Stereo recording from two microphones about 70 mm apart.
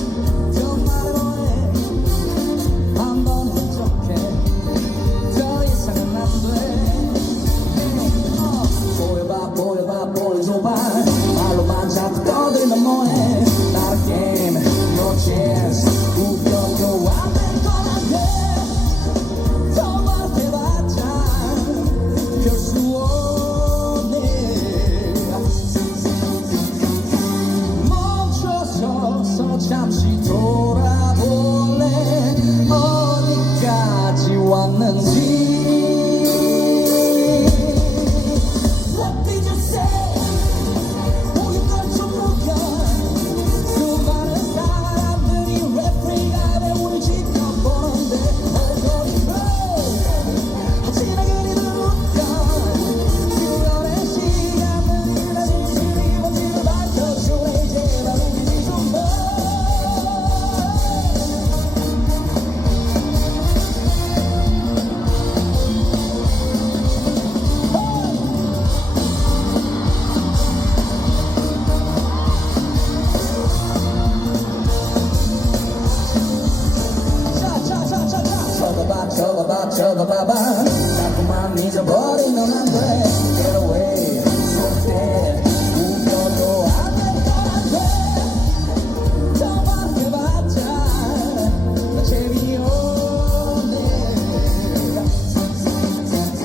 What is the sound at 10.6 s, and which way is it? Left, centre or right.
Music, left.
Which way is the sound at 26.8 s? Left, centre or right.
Left.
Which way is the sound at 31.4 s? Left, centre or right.
Left.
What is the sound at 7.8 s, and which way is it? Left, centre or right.
Music, left.